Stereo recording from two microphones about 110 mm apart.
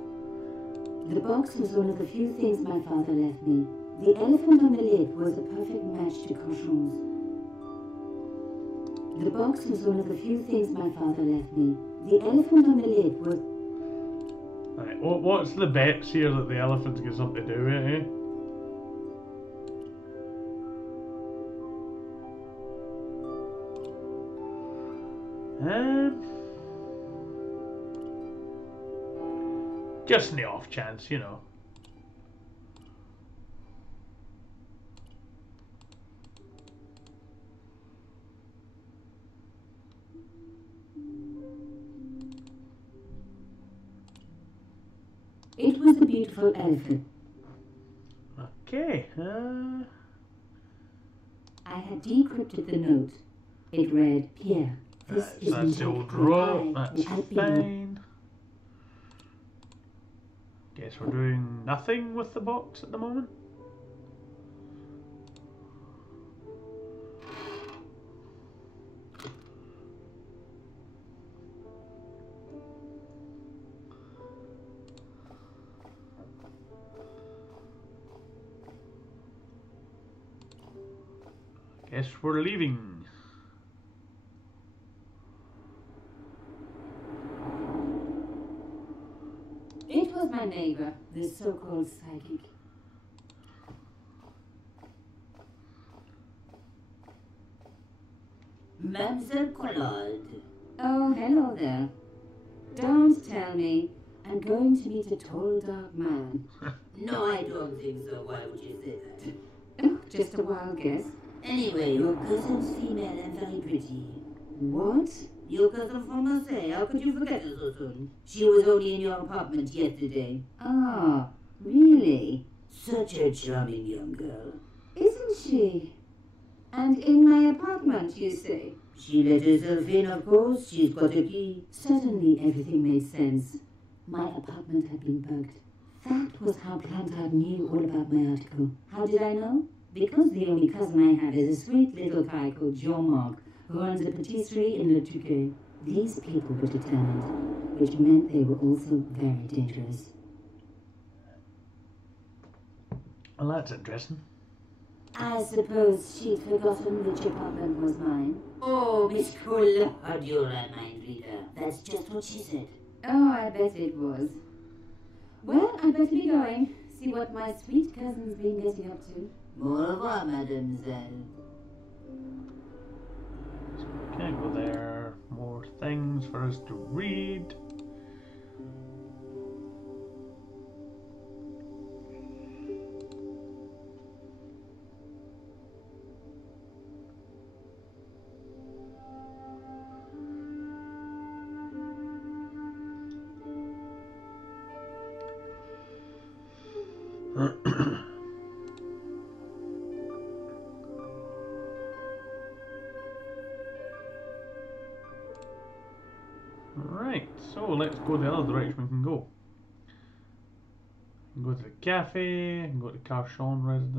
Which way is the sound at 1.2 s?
Centre (ahead or behind).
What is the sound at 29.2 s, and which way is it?
Music, 20° left (ahead or behind).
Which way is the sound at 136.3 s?
Centre (ahead or behind).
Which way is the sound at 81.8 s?
5° left (ahead or behind).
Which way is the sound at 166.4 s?
Centre (ahead or behind).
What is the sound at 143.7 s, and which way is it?
A woman's voice, centre (ahead or behind).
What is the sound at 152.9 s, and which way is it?
Speech, 15° left (ahead or behind).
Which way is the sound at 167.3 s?
Centre (ahead or behind).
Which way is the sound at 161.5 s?
Centre (ahead or behind).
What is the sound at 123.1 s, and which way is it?
A woman's voice, centre (ahead or behind).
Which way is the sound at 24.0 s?
30° left (ahead or behind).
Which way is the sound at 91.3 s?
Centre (ahead or behind).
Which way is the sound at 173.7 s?
10° left (ahead or behind).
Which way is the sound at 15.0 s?
15° left (ahead or behind).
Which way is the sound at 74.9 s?
5° left (ahead or behind).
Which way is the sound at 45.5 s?
Centre (ahead or behind).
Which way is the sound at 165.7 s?
Centre (ahead or behind).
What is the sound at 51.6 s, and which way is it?
A woman's voice, centre (ahead or behind).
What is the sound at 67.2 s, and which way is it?
Sewing machine, centre (ahead or behind).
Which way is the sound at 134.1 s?
Centre (ahead or behind).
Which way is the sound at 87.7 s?
35° left (ahead or behind).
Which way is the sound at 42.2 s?
5° left (ahead or behind).